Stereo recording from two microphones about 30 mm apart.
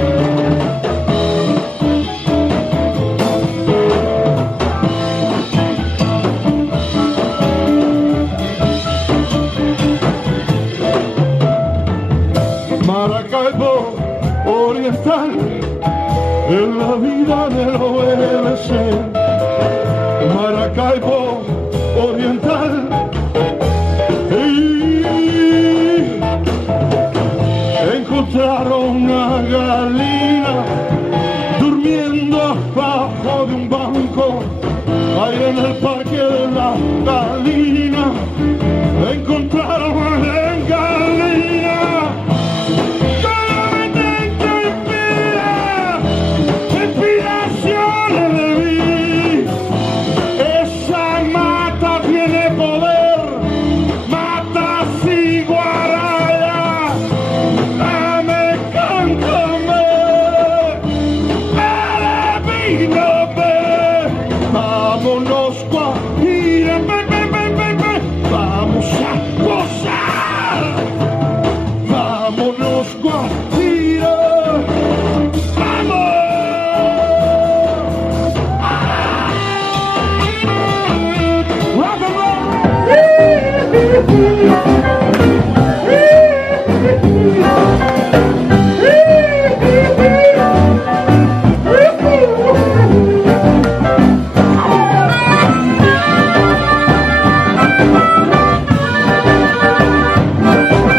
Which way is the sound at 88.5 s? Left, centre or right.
Right.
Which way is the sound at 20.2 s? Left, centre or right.
Left.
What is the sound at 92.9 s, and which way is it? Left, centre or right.
Music, centre.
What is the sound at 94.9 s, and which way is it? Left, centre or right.
Music, right.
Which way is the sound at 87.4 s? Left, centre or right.
Centre.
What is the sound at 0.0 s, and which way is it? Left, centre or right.
Music, left.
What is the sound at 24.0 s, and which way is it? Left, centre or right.
Music, left.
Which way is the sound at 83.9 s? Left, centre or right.
Right.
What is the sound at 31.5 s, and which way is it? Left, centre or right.
Music, left.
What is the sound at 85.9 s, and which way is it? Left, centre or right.
Music, right.